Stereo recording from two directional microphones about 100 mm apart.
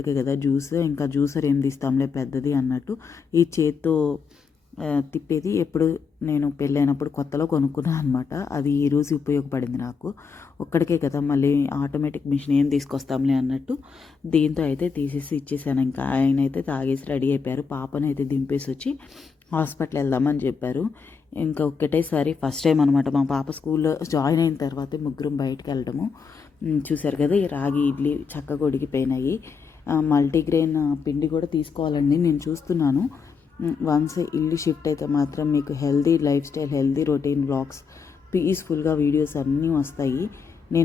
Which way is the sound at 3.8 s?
10° left (ahead or behind).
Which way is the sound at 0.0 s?
30° left (ahead or behind).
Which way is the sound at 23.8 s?
30° left (ahead or behind).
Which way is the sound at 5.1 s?
30° left (ahead or behind).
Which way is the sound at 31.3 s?
55° left (ahead or behind).